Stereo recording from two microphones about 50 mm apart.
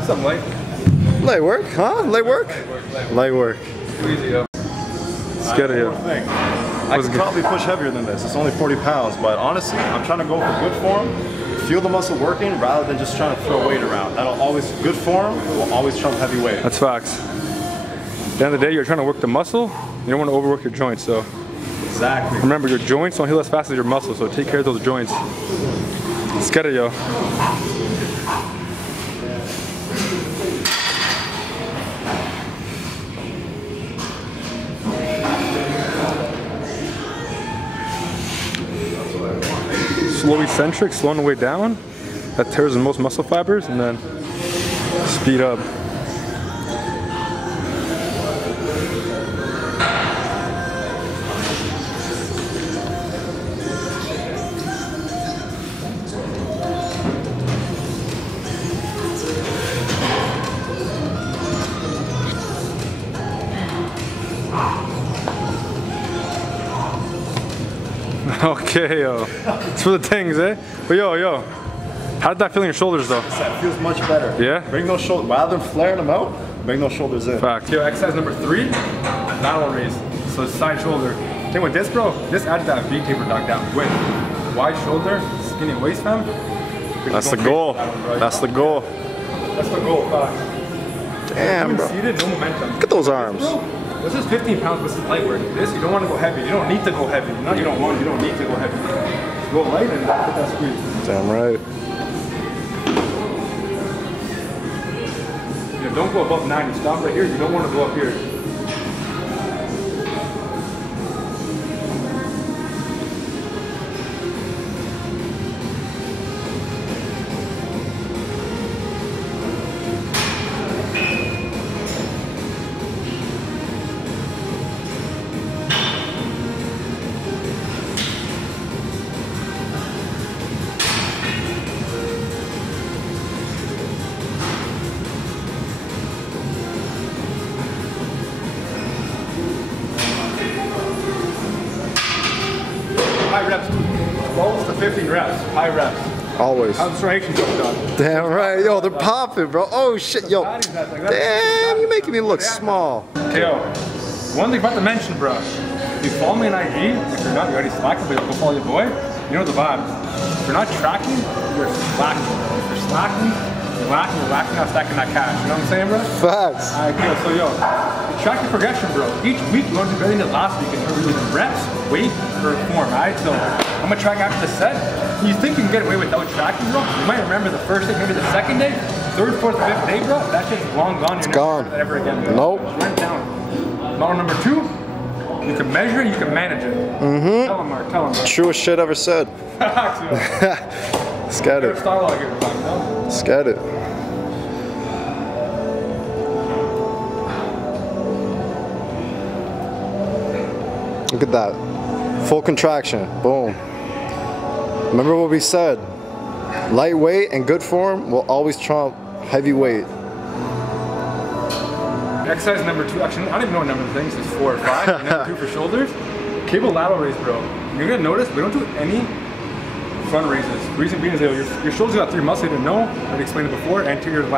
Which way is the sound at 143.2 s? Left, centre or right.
Centre.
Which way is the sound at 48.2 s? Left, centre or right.
Centre.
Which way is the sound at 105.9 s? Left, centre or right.
Centre.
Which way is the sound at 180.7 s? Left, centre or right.
Centre.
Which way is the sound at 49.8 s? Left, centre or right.
Centre.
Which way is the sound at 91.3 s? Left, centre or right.
Centre.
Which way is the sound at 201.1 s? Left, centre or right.
Centre.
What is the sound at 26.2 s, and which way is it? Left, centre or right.
Speech, centre.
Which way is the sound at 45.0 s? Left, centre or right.
Centre.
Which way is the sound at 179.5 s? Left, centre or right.
Centre.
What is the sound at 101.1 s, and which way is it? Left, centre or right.
Speech, centre.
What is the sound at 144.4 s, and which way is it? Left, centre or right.
A man's voice, centre.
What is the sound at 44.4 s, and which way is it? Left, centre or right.
Music, centre.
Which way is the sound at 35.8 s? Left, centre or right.
Centre.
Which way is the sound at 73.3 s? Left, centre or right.
Centre.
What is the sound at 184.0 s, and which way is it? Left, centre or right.
Speech, centre.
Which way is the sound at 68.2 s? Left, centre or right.
Centre.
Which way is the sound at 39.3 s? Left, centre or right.
Right.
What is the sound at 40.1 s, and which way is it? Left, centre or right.
Speech, centre.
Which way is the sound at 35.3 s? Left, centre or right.
Centre.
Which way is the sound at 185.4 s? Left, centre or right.
Centre.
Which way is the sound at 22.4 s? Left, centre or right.
Right.